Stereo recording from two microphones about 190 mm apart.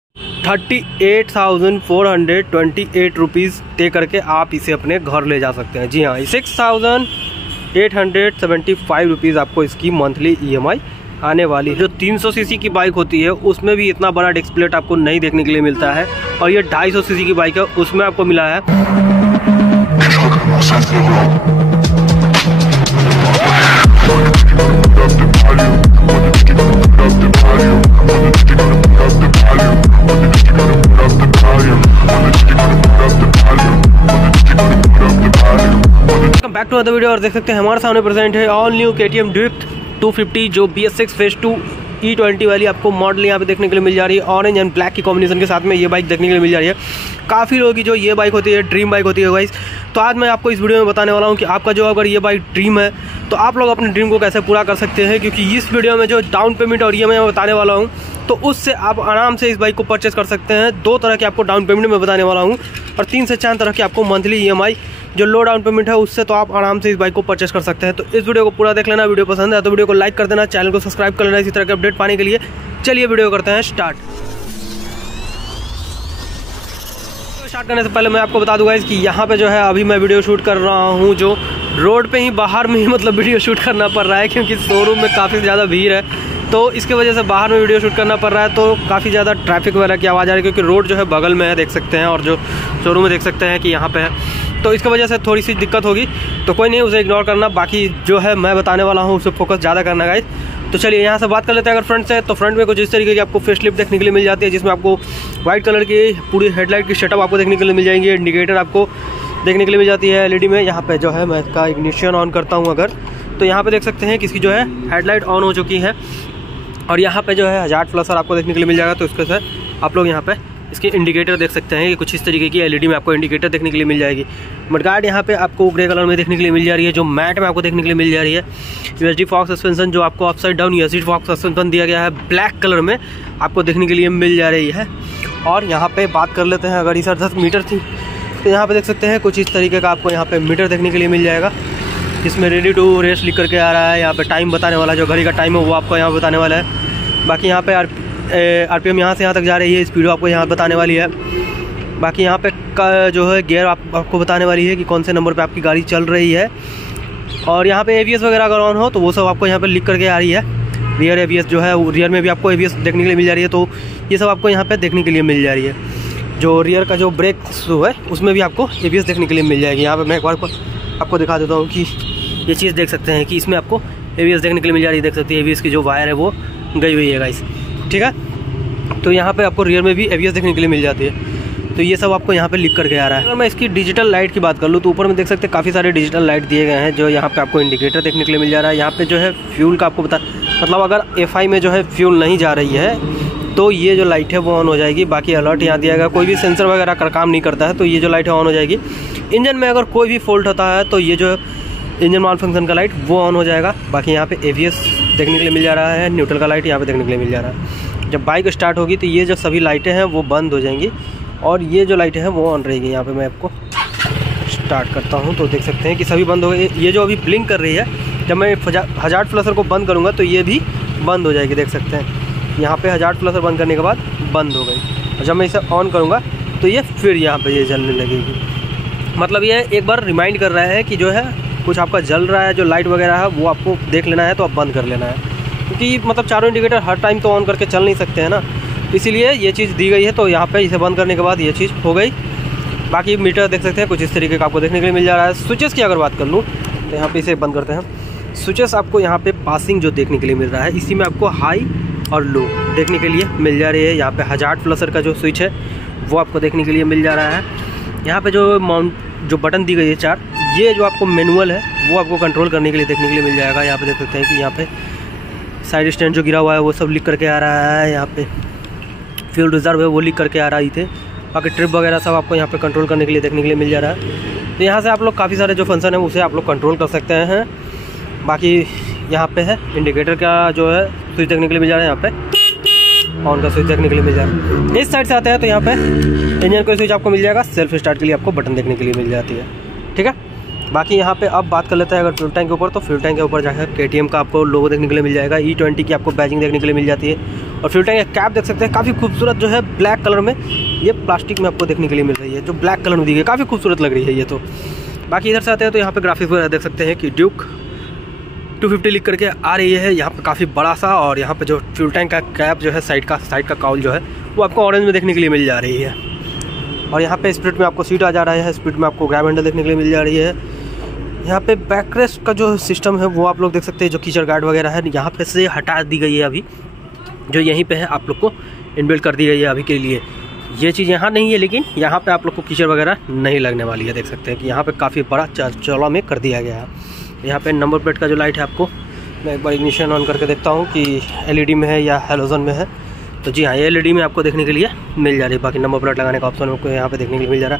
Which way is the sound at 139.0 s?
Centre (ahead or behind).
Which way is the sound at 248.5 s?
5° right (ahead or behind).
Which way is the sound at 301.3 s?
5° right (ahead or behind).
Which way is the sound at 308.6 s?
10° right (ahead or behind).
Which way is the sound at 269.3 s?
10° right (ahead or behind).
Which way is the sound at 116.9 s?
5° left (ahead or behind).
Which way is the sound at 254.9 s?
Centre (ahead or behind).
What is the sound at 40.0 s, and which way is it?
Speech, centre (ahead or behind).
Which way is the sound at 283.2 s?
10° right (ahead or behind).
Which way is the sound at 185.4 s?
Centre (ahead or behind).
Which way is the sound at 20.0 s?
Centre (ahead or behind).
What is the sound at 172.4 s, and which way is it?
Speech, 10° right (ahead or behind).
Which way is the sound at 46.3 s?
5° right (ahead or behind).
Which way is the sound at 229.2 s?
Centre (ahead or behind).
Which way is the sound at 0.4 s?
5° right (ahead or behind).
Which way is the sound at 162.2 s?
Centre (ahead or behind).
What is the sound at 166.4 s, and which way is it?
Speech, 10° right (ahead or behind).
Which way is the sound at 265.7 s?
Centre (ahead or behind).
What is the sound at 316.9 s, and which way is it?
A man's voice, 5° left (ahead or behind).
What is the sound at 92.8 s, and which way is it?
A man's voice, centre (ahead or behind).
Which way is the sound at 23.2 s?
Centre (ahead or behind).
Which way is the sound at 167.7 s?
Centre (ahead or behind).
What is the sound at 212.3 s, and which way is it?
A man's voice, 10° right (ahead or behind).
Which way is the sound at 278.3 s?
Centre (ahead or behind).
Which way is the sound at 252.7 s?
10° right (ahead or behind).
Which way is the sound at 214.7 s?
5° right (ahead or behind).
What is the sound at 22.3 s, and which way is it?
Music, centre (ahead or behind).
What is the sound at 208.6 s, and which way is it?
Speech, centre (ahead or behind).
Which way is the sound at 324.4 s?
Centre (ahead or behind).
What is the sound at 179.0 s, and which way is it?
Speech, 5° left (ahead or behind).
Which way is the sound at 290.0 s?
Centre (ahead or behind).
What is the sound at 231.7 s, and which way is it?
Speech, 5° right (ahead or behind).